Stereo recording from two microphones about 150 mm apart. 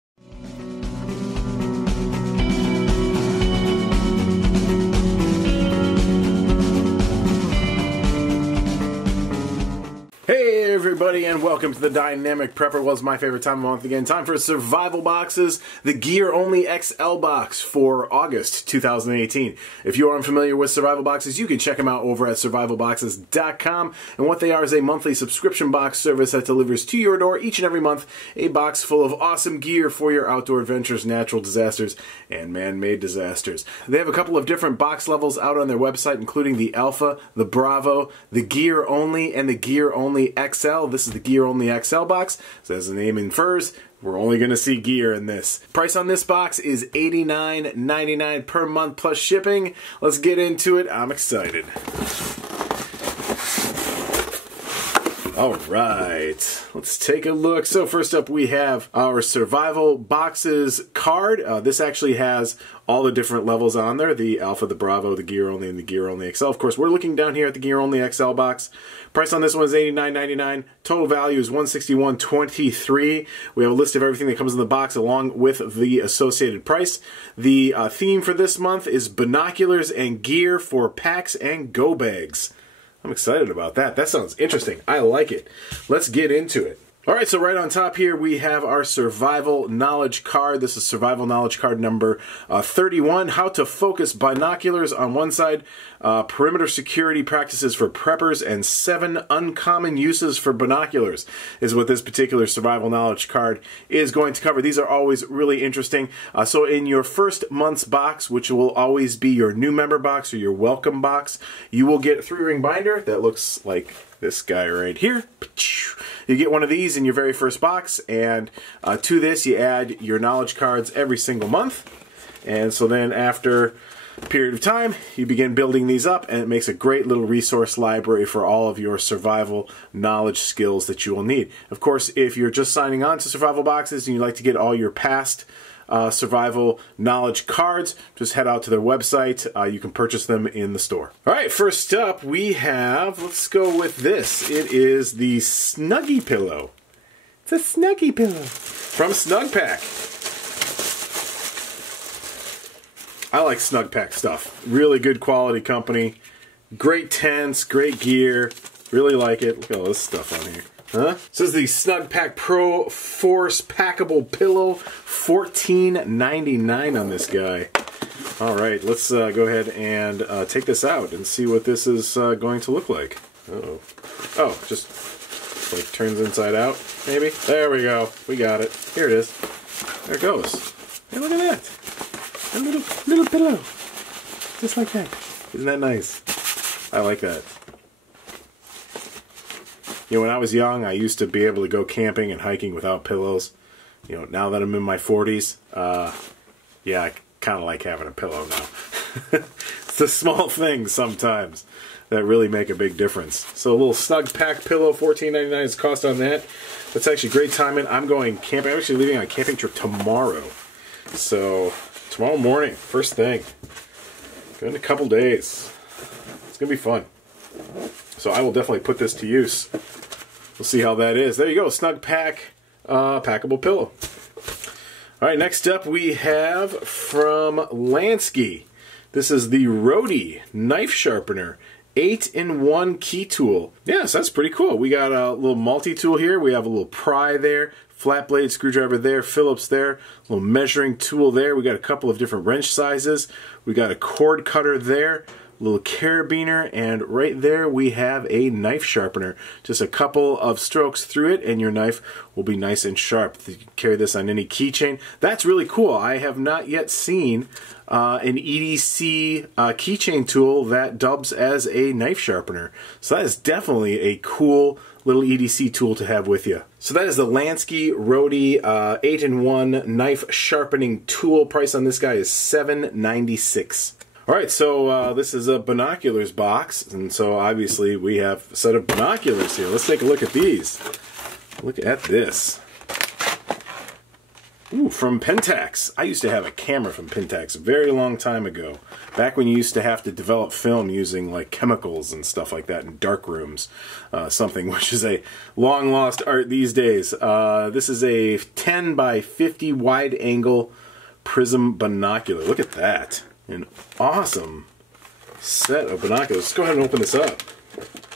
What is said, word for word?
Hey everybody, and welcome to the Dynamic Prepper. Well, it's my favorite time of month again. Time for survival boxes, the Gear Only X L box for August two thousand eighteen. If you are unfamiliar with survival boxes, you can check them out over at survival boxes dot com. And what they are is a monthly subscription box service that delivers to your door each and every month a box full of awesome gear for your outdoor adventures, natural disasters, and man-made disasters. They have a couple of different box levels out on their website, including the Alpha, the Bravo, the Gear Only, and the Gear Only X L. This is the Gear Only X L box. So as the name infers, we're only going to see gear in this. Price on this box is eighty-nine ninety-nine per month plus shipping. Let's get into it. I'm excited. Alright, let's take a look. So first up we have our Survival Boxes card. Uh, this actually has all the different levels on there. The Alpha, the Bravo, the Gear Only, and the Gear Only X L. Of course, we're looking down here at the Gear Only X L box. Price on this one is eighty-nine ninety-nine. Total value is one sixty-one twenty-three. We have a list of everything that comes in the box along with the associated price. The uh, theme for this month is binoculars and gear for packs and go bags. I'm excited about that. That sounds interesting. I like it. Let's get into it. Alright, so right on top here we have our Survival Knowledge card. This is Survival Knowledge card number uh, thirty-one. How to focus binoculars on one side. Uh, perimeter security practices for preppers and seven uncommon uses for binoculars is what this particular Survival Knowledge card is going to cover. These are always really interesting. Uh, so in your first month's box, which will always be your new member box or your welcome box, you will get a three-ring binder that looks like this guy right here. You get one of these in your very first box, and uh, to this you add your knowledge cards every single month. And so then after a period of time, you begin building these up, and it makes a great little resource library for all of your survival knowledge skills that you will need. Of course, if you're just signing on to Survival Boxes and you'd like to get all your past uh, survival knowledge cards, just head out to their website. Uh, you can purchase them in the store. Alright, first up we have, let's go with this. It is the Snuggie Pillow. It's a Snuggie Pillow from SnugPack. I like SnugPack stuff. Really good quality company. Great tents, great gear. Really like it. Look at all this stuff on here. Huh? This is the Snugpak Pro Force Packable Pillow. fourteen ninety-nine on this guy. Alright, let's uh, go ahead and uh, take this out and see what this is uh, going to look like. Uh-oh. Oh, just like turns inside out, maybe? There we go. We got it. Here it is. There it goes. Hey, look at that. A little, little pillow. Just like that. Isn't that nice? I like that. You know, when I was young, I used to be able to go camping and hiking without pillows. You know, now that I'm in my forties, uh, yeah, I kind of like having a pillow now. It's the small things sometimes that really make a big difference. So a little Snugpak pillow, fourteen ninety-nine is the cost on that. That's actually great timing. I'm going camping. I'm actually leaving on a camping trip tomorrow. So tomorrow morning, first thing. Go in a couple days. It's going to be fun. So I will definitely put this to use. We'll see how that is. There you go, Snugpak uh, packable pillow. All right, next up we have from Lansky. This is the Rode knife sharpener, eight in one key tool. Yes, that's pretty cool. We got a little multi-tool here. We have a little pry there, flat blade screwdriver there, Phillips there, a little measuring tool there. We got a couple of different wrench sizes. We got a cord cutter there, little carabiner, and right there we have a knife sharpener. Just a couple of strokes through it and your knife will be nice and sharp. You can carry this on any keychain. That's really cool. I have not yet seen uh, an E D C uh, keychain tool that dubs as a knife sharpener. So that is definitely a cool little E D C tool to have with you. So that is the Lansky Rode uh, eight in one knife sharpening tool. Price on this guy is seven ninety-six. Alright, so uh, this is a binoculars box, and so obviously we have a set of binoculars here. Let's take a look at these. Look at this. Ooh, from Pentax. I used to have a camera from Pentax a very long time ago. Back when you used to have to develop film using like chemicals and stuff like that in dark rooms. Uh, something which is a long lost art these days. Uh, this is a ten by fifty wide angle prism binocular. Look at that. An awesome set of binoculars. Let's go ahead and open this up.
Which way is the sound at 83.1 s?
30° right (ahead or behind).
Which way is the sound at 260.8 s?
35° right (ahead or behind).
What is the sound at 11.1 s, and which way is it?
A man's voice, 30° right (ahead or behind).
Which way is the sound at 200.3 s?
30° right (ahead or behind).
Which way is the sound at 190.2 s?
35° right (ahead or behind).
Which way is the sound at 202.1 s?
35° right (ahead or behind).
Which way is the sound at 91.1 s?
50° right (ahead or behind).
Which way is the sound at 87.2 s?
30° right (ahead or behind).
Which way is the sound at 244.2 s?
35° right (ahead or behind).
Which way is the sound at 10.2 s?
40° right (ahead or behind).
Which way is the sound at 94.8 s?
30° right (ahead or behind).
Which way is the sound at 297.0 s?
30° right (ahead or behind).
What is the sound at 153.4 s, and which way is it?
Speech, 40° right (ahead or behind).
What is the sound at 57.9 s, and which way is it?
Speech, 60° right (ahead or behind).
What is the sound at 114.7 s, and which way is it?
Speech, 40° right (ahead or behind).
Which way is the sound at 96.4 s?
45° right (ahead or behind).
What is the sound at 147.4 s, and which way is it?
Speech, 30° right (ahead or behind).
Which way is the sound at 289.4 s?
30° right (ahead or behind).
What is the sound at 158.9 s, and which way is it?
Speech, 35° right (ahead or behind).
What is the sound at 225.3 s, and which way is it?
Speech, 30° right (ahead or behind).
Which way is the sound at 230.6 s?
50° right (ahead or behind).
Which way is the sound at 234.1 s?
30° right (ahead or behind).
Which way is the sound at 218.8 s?
15° right (ahead or behind).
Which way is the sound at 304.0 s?
30° right (ahead or behind).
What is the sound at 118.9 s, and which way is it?
Speech, 30° right (ahead or behind).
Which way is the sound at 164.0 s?
30° right (ahead or behind).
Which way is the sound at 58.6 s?
30° right (ahead or behind).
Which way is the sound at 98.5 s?
30° right (ahead or behind).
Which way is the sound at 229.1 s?
30° right (ahead or behind).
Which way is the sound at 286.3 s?
30° right (ahead or behind).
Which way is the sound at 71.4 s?
30° right (ahead or behind).